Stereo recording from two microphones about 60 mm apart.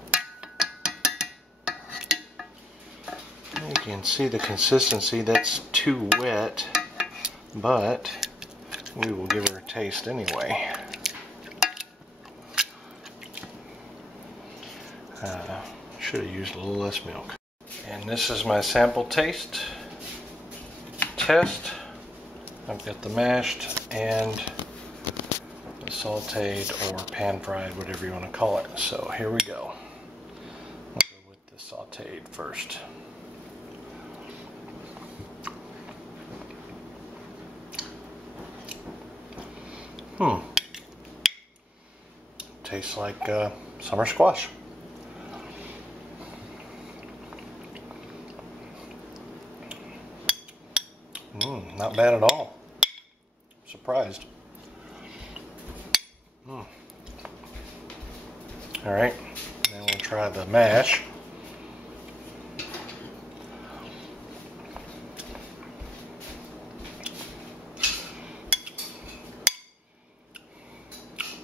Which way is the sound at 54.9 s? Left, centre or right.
Centre.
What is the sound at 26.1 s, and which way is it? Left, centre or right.
Speech, centre.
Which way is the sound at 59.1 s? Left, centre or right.
Centre.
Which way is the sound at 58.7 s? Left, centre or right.
Centre.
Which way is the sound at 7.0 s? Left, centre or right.
Centre.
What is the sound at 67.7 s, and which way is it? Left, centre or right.
Cutlery, centre.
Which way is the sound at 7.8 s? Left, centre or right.
Centre.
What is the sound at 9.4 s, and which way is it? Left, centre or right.
Speech, centre.